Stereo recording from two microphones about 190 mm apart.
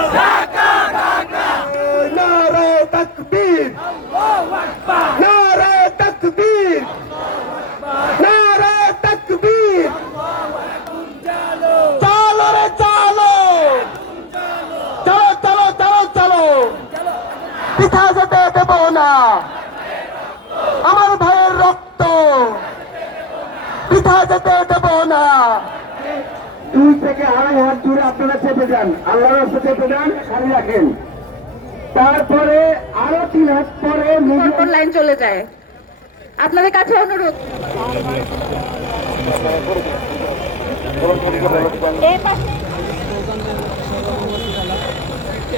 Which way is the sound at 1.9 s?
50° left (ahead or behind).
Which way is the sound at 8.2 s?
55° left (ahead or behind).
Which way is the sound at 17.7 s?
25° left (ahead or behind).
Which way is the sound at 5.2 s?
55° left (ahead or behind).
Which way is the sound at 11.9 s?
30° left (ahead or behind).